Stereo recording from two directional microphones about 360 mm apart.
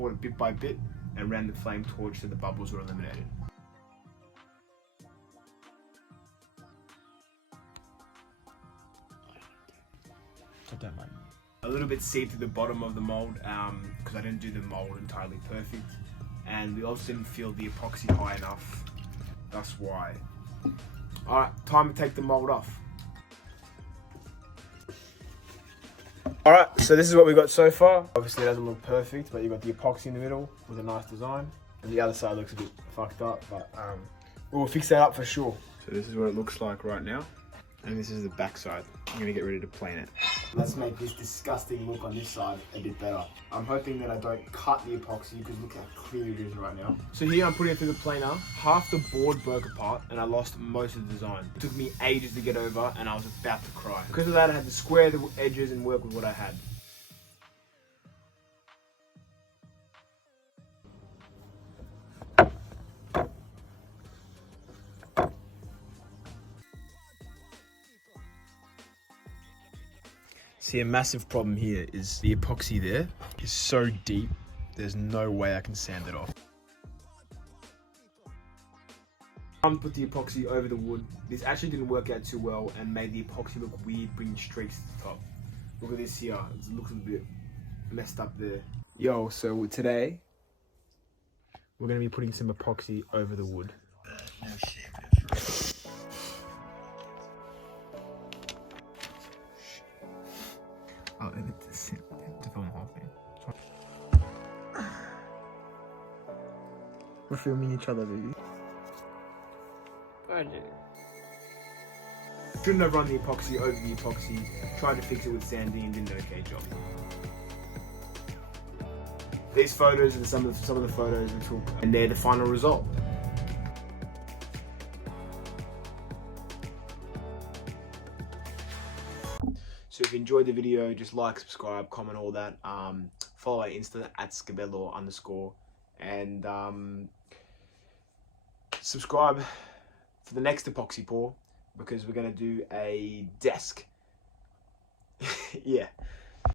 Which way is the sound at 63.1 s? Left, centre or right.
Centre.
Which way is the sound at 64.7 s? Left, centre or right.
Centre.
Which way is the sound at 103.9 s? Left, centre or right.
Centre.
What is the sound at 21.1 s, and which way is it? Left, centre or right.
Speech, centre.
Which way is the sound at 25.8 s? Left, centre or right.
Centre.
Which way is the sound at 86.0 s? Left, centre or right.
Centre.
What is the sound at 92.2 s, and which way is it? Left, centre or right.
Speech, centre.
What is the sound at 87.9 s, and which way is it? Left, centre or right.
Speech, centre.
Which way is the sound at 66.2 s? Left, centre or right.
Centre.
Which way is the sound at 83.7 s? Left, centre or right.
Centre.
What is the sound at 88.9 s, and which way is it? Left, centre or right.
Speech, centre.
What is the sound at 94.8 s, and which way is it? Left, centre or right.
Music, centre.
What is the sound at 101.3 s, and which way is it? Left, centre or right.
Music, centre.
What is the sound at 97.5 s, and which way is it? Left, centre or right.
Music, centre.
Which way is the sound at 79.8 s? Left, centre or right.
Centre.